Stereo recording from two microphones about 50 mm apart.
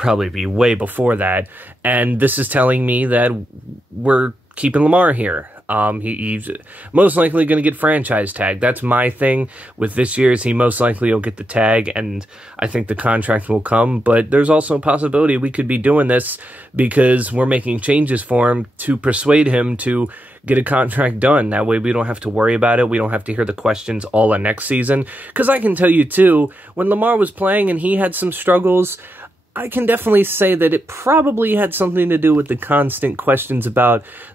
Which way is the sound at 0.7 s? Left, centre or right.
Right.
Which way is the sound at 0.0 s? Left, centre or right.
Centre.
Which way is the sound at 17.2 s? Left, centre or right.
Right.